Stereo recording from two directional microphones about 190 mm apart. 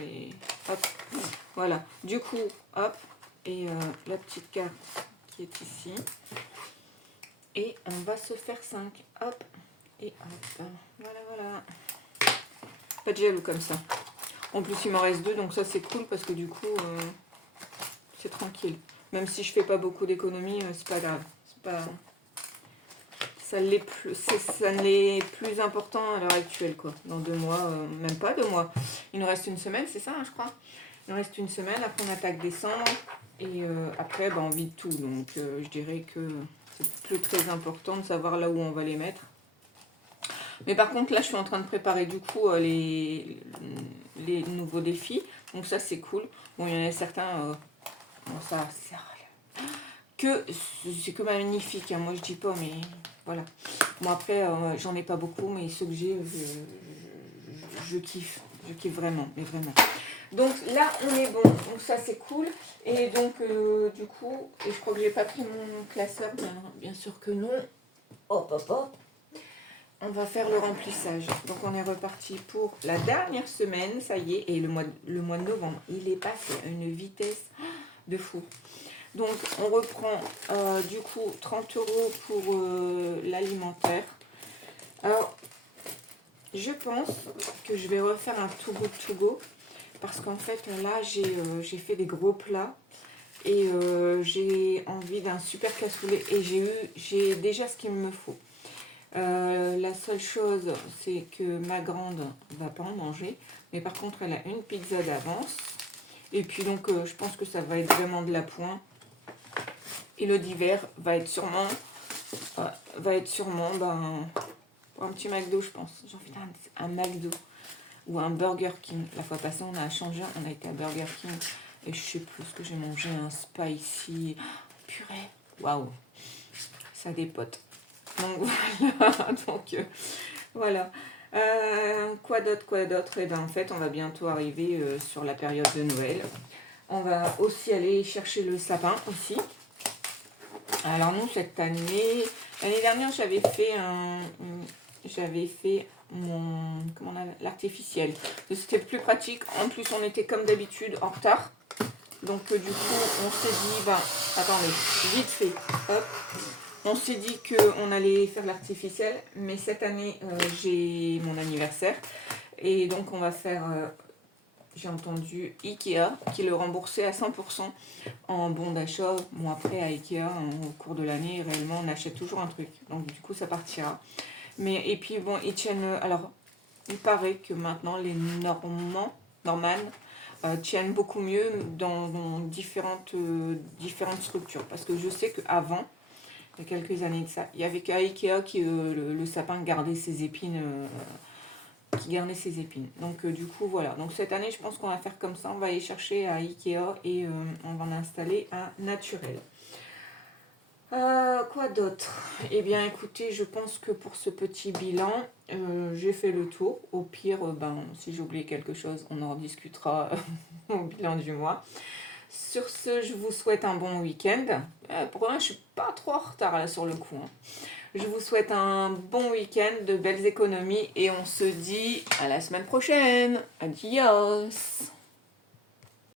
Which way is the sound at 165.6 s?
35° left (ahead or behind).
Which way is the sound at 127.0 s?
35° left (ahead or behind).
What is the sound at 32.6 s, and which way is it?
Speech, 40° left (ahead or behind).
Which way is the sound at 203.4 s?
35° left (ahead or behind).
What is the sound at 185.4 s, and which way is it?
Speech, 35° left (ahead or behind).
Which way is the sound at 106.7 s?
35° left (ahead or behind).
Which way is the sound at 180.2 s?
35° left (ahead or behind).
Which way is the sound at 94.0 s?
40° left (ahead or behind).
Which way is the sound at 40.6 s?
35° left (ahead or behind).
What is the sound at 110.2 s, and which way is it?
Speech, 40° left (ahead or behind).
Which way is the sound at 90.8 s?
35° left (ahead or behind).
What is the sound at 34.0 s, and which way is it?
Speech, 40° left (ahead or behind).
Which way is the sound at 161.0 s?
40° left (ahead or behind).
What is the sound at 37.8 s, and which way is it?
Speech, 35° left (ahead or behind).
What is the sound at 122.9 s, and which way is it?
Speech, 35° left (ahead or behind).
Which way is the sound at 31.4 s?
45° left (ahead or behind).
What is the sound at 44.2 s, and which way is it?
Speech, 35° left (ahead or behind).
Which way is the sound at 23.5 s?
35° left (ahead or behind).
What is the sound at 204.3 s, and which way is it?
Speech, 35° left (ahead or behind).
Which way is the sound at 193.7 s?
35° left (ahead or behind).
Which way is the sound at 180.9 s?
35° left (ahead or behind).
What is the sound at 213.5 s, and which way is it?
Speech, 35° left (ahead or behind).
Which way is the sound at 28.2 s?
35° left (ahead or behind).